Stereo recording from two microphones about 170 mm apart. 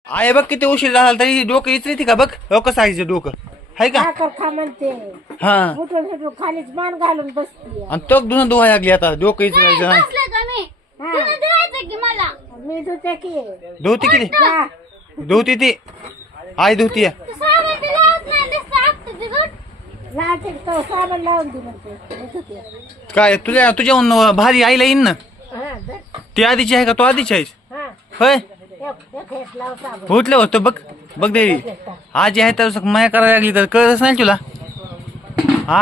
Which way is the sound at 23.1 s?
5° left (ahead or behind).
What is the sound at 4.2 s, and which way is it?
A woman's voice, 40° right (ahead or behind).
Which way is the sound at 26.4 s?
Centre (ahead or behind).